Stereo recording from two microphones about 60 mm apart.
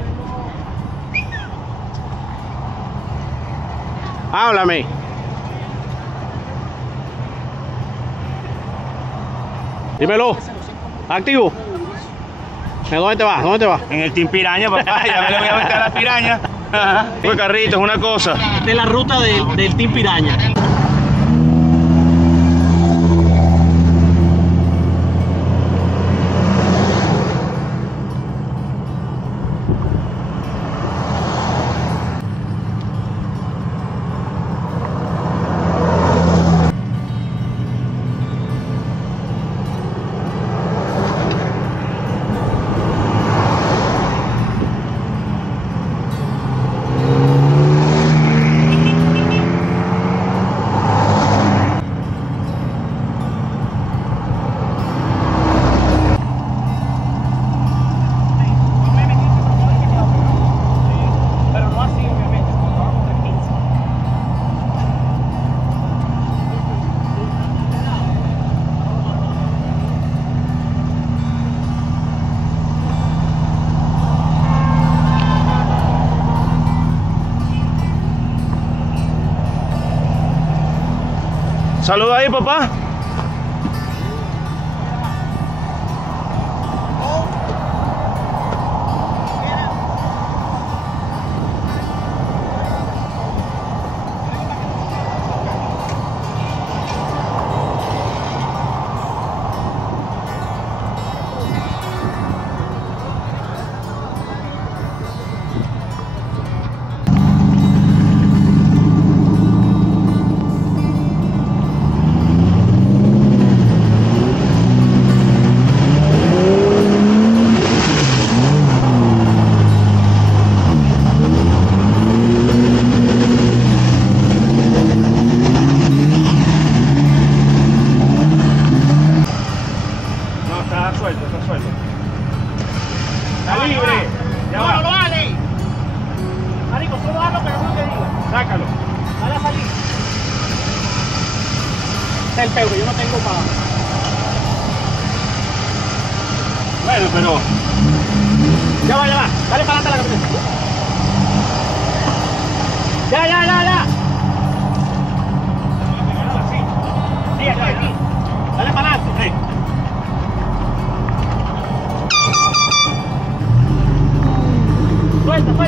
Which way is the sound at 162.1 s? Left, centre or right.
Centre.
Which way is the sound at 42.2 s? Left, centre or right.
Centre.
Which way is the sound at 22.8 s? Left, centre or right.
Left.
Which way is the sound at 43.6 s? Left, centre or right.
Left.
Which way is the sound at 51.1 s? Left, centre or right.
Left.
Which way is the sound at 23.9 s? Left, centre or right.
Left.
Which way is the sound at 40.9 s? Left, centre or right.
Left.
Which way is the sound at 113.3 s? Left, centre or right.
Centre.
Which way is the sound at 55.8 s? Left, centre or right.
Left.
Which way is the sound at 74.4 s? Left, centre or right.
Centre.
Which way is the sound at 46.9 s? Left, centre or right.
Centre.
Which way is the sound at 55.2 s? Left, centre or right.
Left.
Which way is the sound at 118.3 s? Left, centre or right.
Centre.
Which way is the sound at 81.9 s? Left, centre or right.
Left.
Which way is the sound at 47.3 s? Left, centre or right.
Left.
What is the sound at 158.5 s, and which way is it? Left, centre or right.
Vehicle, left.